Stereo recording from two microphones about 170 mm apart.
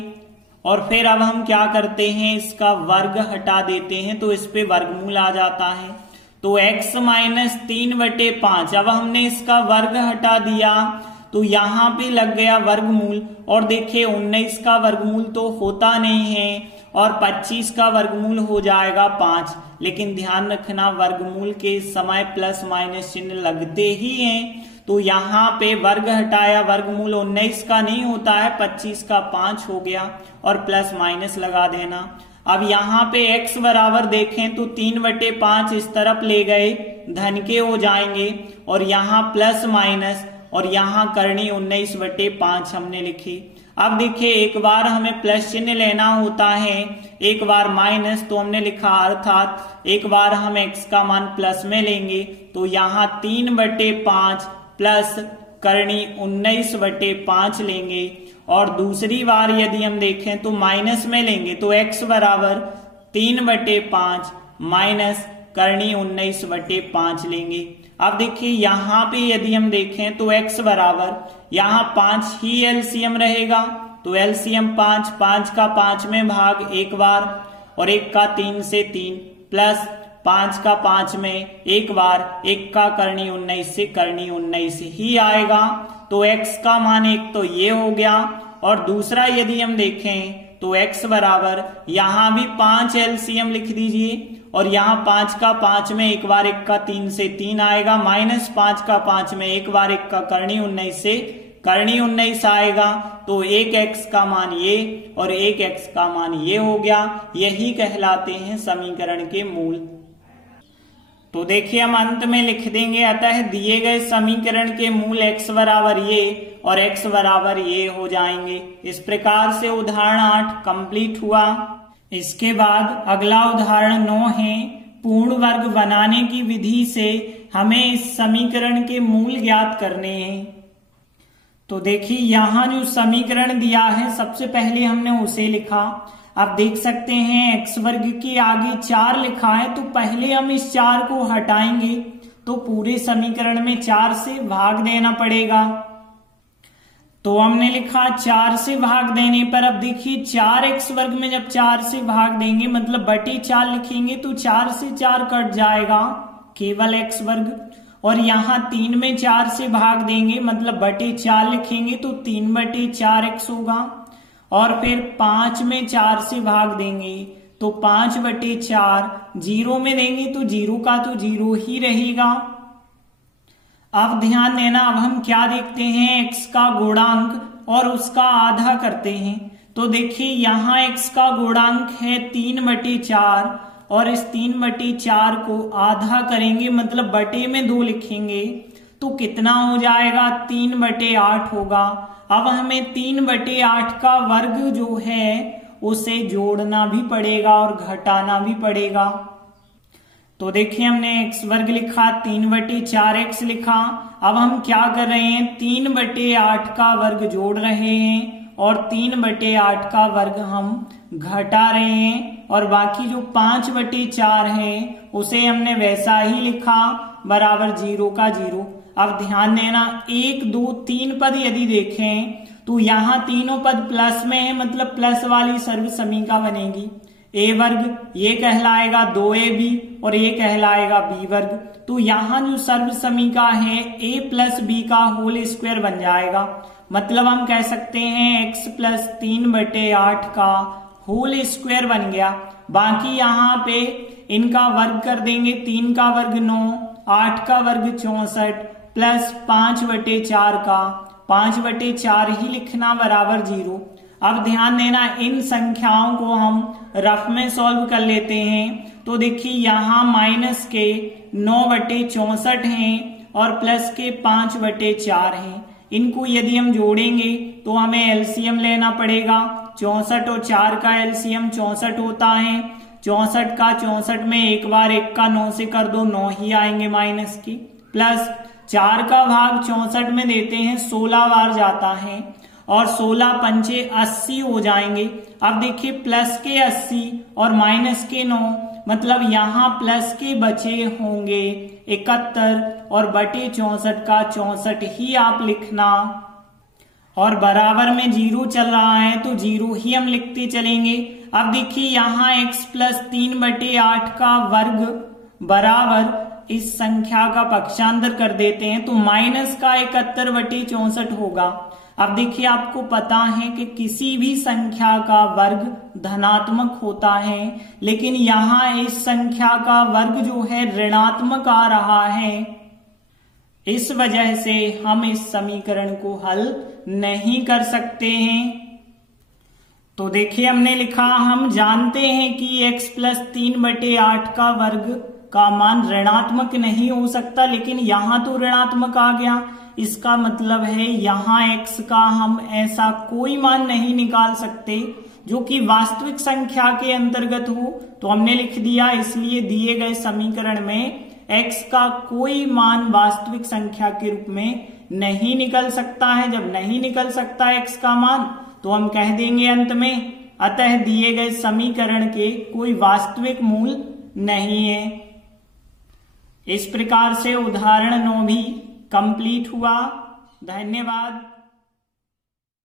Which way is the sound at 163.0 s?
30° left (ahead or behind).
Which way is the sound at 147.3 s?
35° left (ahead or behind).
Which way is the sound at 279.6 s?
30° left (ahead or behind).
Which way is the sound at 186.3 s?
35° left (ahead or behind).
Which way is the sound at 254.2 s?
35° left (ahead or behind).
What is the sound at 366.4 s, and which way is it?
A woman's voice, 30° left (ahead or behind).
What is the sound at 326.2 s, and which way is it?
Speech, 30° left (ahead or behind).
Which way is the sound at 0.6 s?
35° left (ahead or behind).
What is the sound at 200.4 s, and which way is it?
Speech, 30° left (ahead or behind).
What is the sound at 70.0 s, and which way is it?
Speech, 35° left (ahead or behind).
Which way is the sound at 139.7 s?
30° left (ahead or behind).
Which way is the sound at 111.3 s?
30° left (ahead or behind).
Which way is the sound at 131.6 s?
30° left (ahead or behind).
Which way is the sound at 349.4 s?
25° left (ahead or behind).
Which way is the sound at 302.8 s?
30° left (ahead or behind).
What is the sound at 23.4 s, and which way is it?
Speech, 35° left (ahead or behind).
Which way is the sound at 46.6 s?
40° left (ahead or behind).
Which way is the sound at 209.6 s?
30° left (ahead or behind).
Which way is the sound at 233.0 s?
30° left (ahead or behind).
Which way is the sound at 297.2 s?
35° left (ahead or behind).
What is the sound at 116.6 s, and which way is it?
Speech, 35° left (ahead or behind).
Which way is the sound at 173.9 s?
30° left (ahead or behind).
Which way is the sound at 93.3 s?
35° left (ahead or behind).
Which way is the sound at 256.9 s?
30° left (ahead or behind).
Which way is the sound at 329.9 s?
30° left (ahead or behind).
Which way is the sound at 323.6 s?
30° left (ahead or behind).